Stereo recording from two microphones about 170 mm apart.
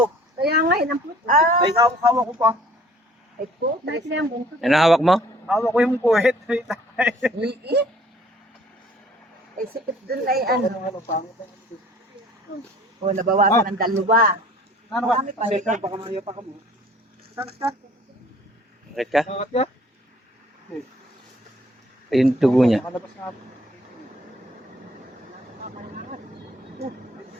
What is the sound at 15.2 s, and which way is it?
Speech, 45° right (ahead or behind).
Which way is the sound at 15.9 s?
35° right (ahead or behind).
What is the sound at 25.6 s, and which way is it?
Vehicle, 45° right (ahead or behind).